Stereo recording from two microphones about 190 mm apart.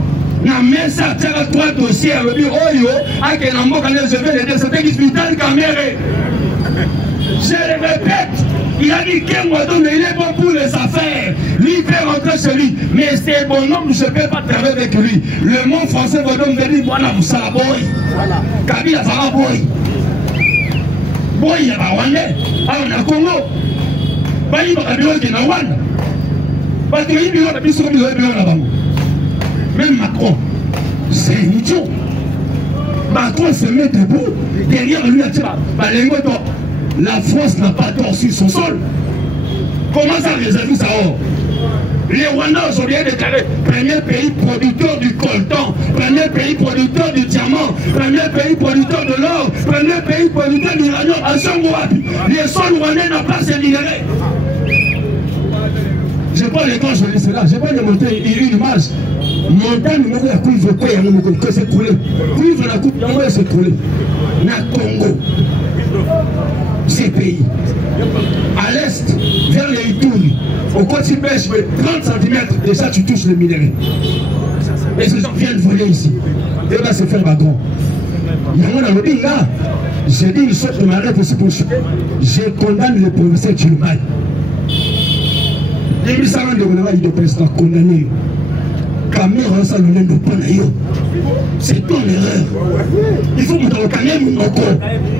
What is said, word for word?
Na mesa tchaka trois dossiers alobi oyo ake na mboka je vais l'aider c'était hospital Caméré. Je le répète, il a dit qu'un mois donné il est bon pour les affaires. Lui il peut rentrer chez lui, mais c'est bon homme, je ne peux pas travailler avec lui. Le monde français va donc dire voilà vous ça boy. Voilà. Kabila ça va boy. Boy ya ba wane, ah na Congo. Ba yi ba kabila ke na wana. Ba te yi bi na biso bi na bango. Même Macron, c'est un idiot. Macron se met debout, derrière lui, la France n'a pas tort sur son sol. Comment ça réserve ça? Les Rwandais ont bien déclaré premier pays producteur du coltan, premier pays producteur du diamant, premier pays producteur de l'or, premier pays producteur de l'uranium. À Songoapi, les sols Rwandais n'ont pas se libéré. Je prends les quand je dis cela, je vais montrer une image. Montagne, il y a couvre quoi, il y a s'est coulé. Couvre la coupe, il y a s'est coulé. Na Congo, ces pays. À l'est, vers les Ituri, au côté pêche, trente centimètres, déjà tu touches le minerai. Et ces gens viennent voler ici. Et va se faire bagon. Il y a un lobby là. J'ai dit, il saute de m'arrête aussi pour chuter. Je condamne le professeur Tchilmaï. Les mille cent de gouvernement, il doit être condamné. Caméra, ça ne l'est pas. C'est ton erreur. Il faut que tu aies un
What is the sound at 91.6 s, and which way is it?
A man's voice, 40° right (ahead or behind).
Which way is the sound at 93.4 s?
40° right (ahead or behind).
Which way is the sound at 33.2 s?
40° right (ahead or behind).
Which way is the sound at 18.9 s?
40° right (ahead or behind).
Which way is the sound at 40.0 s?
40° right (ahead or behind).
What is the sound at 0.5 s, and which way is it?
Speech, 40° right (ahead or behind).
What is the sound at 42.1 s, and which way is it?
A man's voice, 40° right (ahead or behind).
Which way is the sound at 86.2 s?
40° right (ahead or behind).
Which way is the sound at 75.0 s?
40° right (ahead or behind).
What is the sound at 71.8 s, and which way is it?
A man's voice, 40° right (ahead or behind).